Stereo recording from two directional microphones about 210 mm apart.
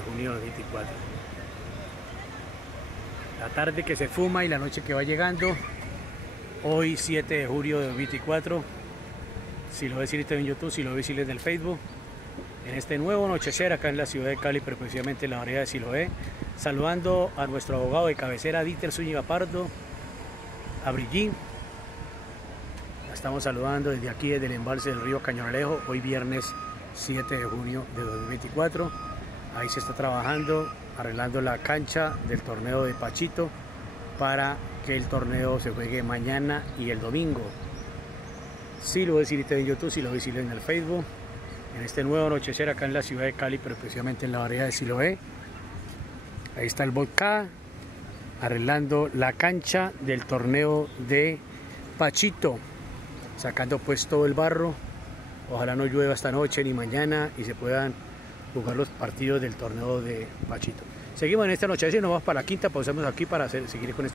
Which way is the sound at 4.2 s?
10° left (ahead or behind).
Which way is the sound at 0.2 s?
5° right (ahead or behind).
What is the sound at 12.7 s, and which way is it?
Speech, centre (ahead or behind).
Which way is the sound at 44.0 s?
15° left (ahead or behind).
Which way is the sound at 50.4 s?
15° left (ahead or behind).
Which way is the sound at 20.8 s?
5° left (ahead or behind).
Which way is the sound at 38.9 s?
10° left (ahead or behind).